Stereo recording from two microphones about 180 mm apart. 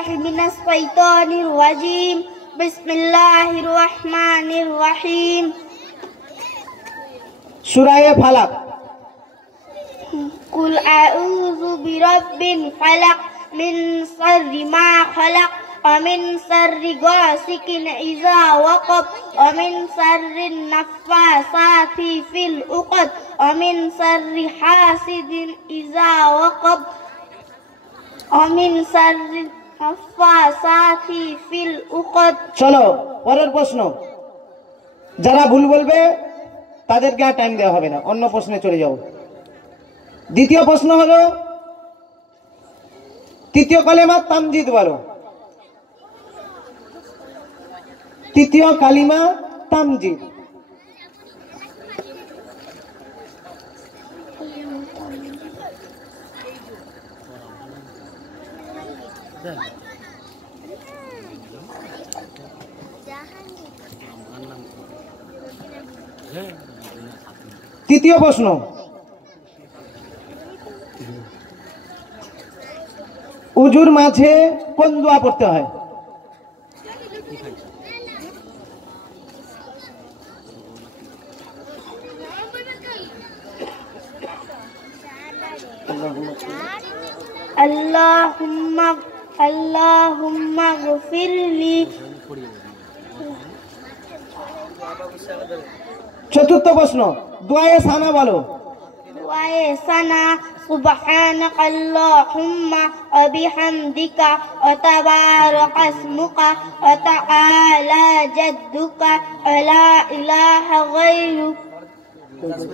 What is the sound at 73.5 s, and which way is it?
A man's voice, 35° left (ahead or behind).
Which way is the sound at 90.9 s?
40° left (ahead or behind).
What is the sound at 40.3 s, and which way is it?
Child singing, 35° left (ahead or behind).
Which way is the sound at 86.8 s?
45° right (ahead or behind).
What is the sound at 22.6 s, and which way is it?
A child's voice, 35° left (ahead or behind).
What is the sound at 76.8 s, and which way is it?
Chatter, 50° right (ahead or behind).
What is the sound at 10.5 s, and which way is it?
A child's voice, 35° left (ahead or behind).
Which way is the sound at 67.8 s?
35° left (ahead or behind).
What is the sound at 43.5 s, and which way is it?
Child singing, 40° left (ahead or behind).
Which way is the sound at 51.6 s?
55° right (ahead or behind).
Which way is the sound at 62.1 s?
5° right (ahead or behind).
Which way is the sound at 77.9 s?
45° right (ahead or behind).